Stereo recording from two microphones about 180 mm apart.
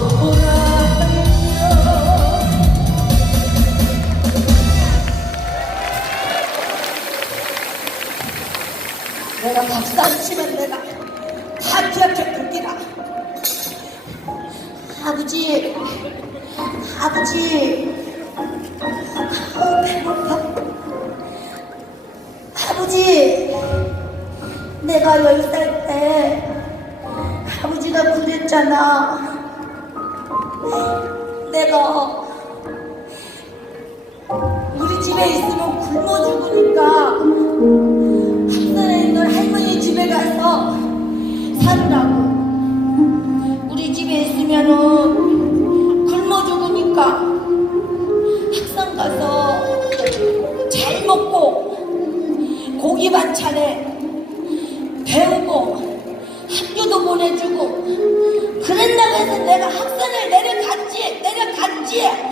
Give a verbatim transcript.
내가 박수 안 치면 내가 다 기억해 둘기라. 아버지, 아버지, 아우 배고파. 아버지, 내가 열 살 때 아버지가 그랬잖아. 내가 우리 집에 있으면 굶어 죽으니까 학산에 있는 할머니 집에 가서 살으라고. 우리 집에 있으면은 굶어 죽으니까 학산 가서 잘 먹고 고기 반찬에 배우고 학교도 보내주고 그랬다고 해서 내가 학산을 내려갔지 내려갔지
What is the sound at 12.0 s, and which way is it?
Music, 20° right (ahead or behind).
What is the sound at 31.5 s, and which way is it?
A woman's voice, 15° right (ahead or behind).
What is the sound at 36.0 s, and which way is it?
A woman's voice, 15° right (ahead or behind).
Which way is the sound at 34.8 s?
15° right (ahead or behind).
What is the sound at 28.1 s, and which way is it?
A woman's voice, 15° right (ahead or behind).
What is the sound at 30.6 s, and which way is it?
Music, 15° right (ahead or behind).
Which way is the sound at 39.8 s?
15° right (ahead or behind).